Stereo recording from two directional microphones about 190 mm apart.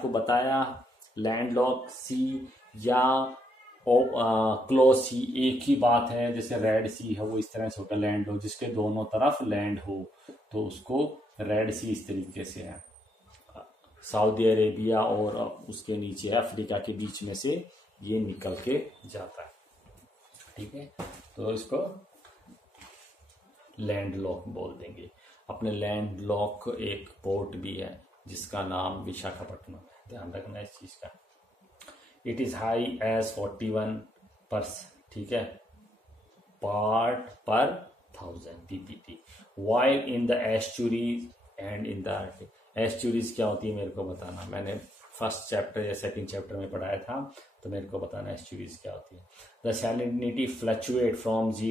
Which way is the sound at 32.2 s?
5° left (ahead or behind).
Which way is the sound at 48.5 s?
5° left (ahead or behind).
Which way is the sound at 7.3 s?
Centre (ahead or behind).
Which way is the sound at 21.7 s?
5° left (ahead or behind).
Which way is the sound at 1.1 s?
20° left (ahead or behind).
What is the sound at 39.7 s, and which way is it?
Speech, 5° left (ahead or behind).